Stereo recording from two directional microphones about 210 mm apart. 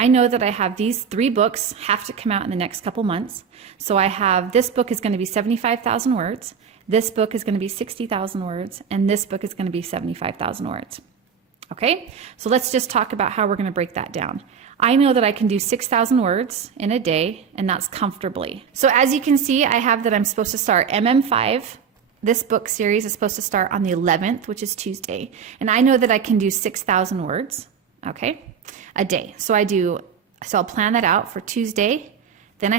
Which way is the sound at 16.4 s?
30° right (ahead or behind).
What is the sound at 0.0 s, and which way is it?
A woman's voice, 30° right (ahead or behind).